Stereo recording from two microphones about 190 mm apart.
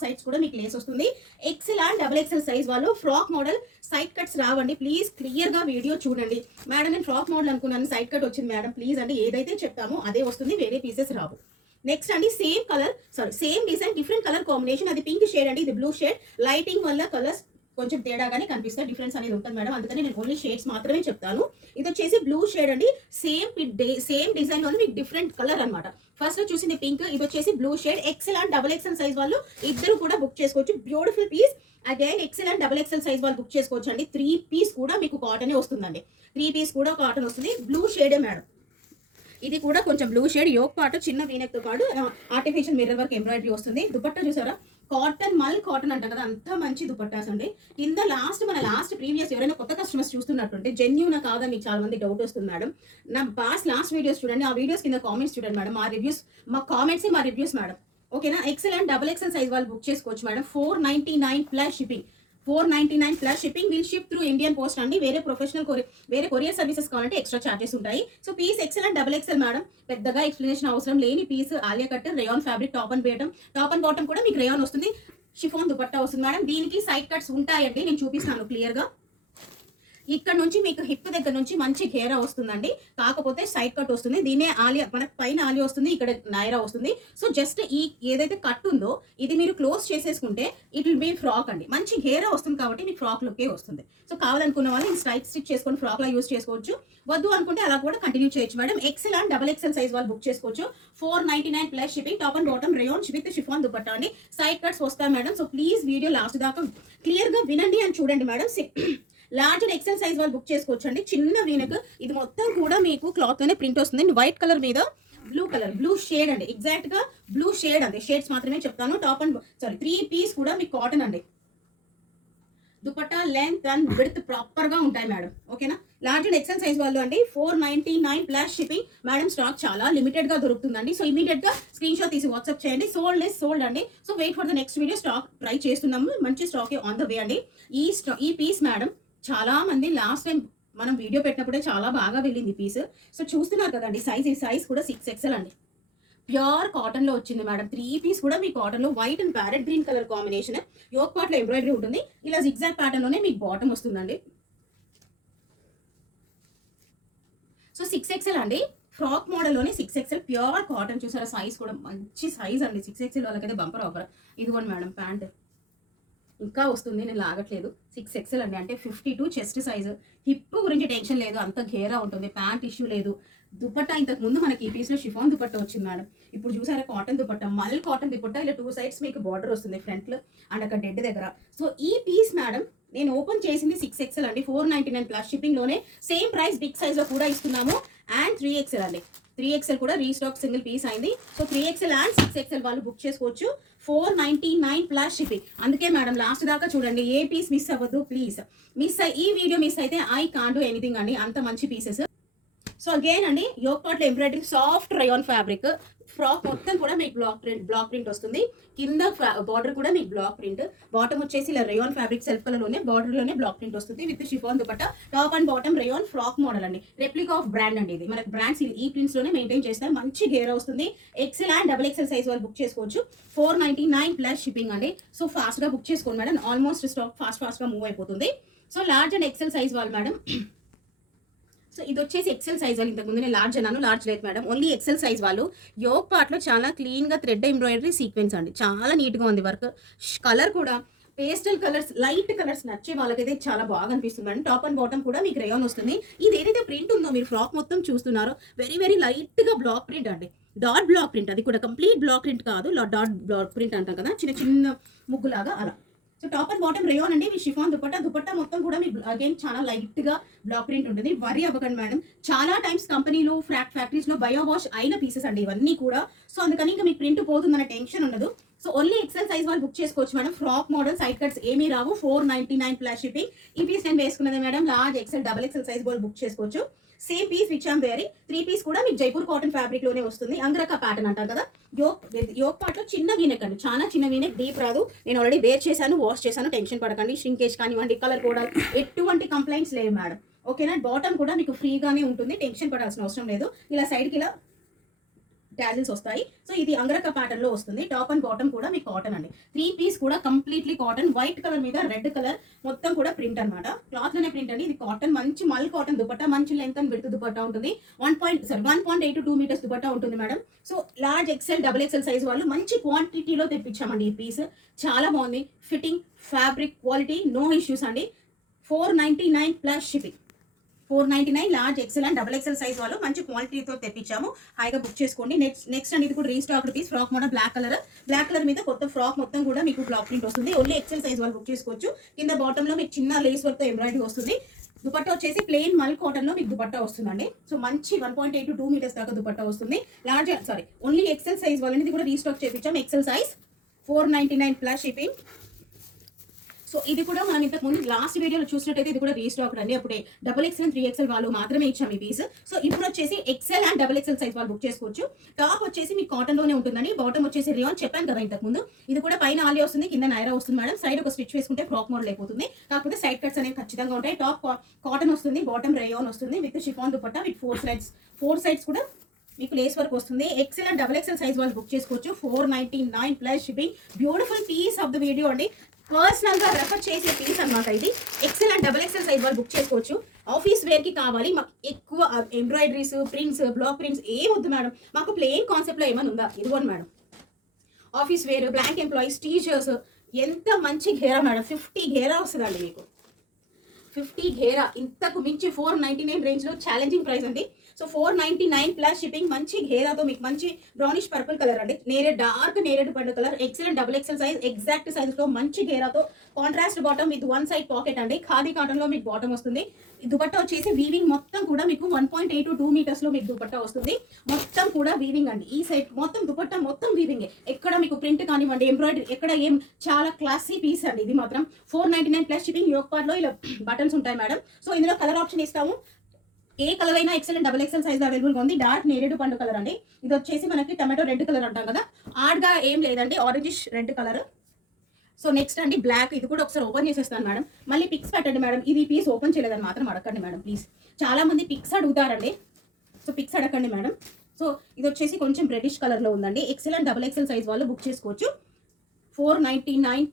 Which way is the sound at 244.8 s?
60° right (ahead or behind).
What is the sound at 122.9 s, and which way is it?
Speech, 35° right (ahead or behind).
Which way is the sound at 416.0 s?
35° right (ahead or behind).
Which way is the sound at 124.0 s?
50° right (ahead or behind).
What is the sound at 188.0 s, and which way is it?
Speech, 40° right (ahead or behind).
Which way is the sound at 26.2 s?
30° right (ahead or behind).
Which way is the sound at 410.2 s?
55° right (ahead or behind).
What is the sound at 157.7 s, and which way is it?
A woman's voice, 40° right (ahead or behind).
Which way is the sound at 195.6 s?
45° right (ahead or behind).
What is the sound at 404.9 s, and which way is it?
A woman's voice, 45° right (ahead or behind).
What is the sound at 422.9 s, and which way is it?
Speech, 25° right (ahead or behind).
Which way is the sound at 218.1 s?
35° right (ahead or behind).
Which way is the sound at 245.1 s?
45° right (ahead or behind).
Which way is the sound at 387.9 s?
35° right (ahead or behind).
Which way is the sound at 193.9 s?
30° right (ahead or behind).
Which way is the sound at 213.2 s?
40° right (ahead or behind).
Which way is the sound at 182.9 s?
35° right (ahead or behind).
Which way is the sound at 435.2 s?
45° right (ahead or behind).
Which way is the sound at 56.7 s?
40° right (ahead or behind).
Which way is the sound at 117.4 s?
50° right (ahead or behind).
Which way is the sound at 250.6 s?
75° right (ahead or behind).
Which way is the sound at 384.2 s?
40° right (ahead or behind).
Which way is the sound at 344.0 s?
45° right (ahead or behind).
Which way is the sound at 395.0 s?
20° right (ahead or behind).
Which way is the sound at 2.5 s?
40° right (ahead or behind).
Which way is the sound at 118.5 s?
45° right (ahead or behind).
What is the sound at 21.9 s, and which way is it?
A woman's voice, 35° right (ahead or behind).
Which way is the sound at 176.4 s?
35° right (ahead or behind).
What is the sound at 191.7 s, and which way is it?
A woman's voice, 45° right (ahead or behind).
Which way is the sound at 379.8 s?
40° right (ahead or behind).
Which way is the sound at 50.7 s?
45° right (ahead or behind).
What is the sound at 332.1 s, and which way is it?
A woman's voice, 45° right (ahead or behind).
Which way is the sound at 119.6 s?
30° right (ahead or behind).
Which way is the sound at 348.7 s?
40° right (ahead or behind).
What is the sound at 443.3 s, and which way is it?
A woman's voice, 30° right (ahead or behind).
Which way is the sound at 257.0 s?
40° right (ahead or behind).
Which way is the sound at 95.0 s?
35° right (ahead or behind).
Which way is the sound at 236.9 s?
60° right (ahead or behind).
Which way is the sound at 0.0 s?
35° right (ahead or behind).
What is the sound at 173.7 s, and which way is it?
Speech, 40° right (ahead or behind).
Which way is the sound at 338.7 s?
45° right (ahead or behind).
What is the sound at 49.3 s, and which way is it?
Speech, 60° right (ahead or behind).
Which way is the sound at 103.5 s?
35° right (ahead or behind).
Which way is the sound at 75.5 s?
40° right (ahead or behind).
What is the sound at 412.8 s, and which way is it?
A woman's voice, 35° right (ahead or behind).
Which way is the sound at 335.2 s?
50° right (ahead or behind).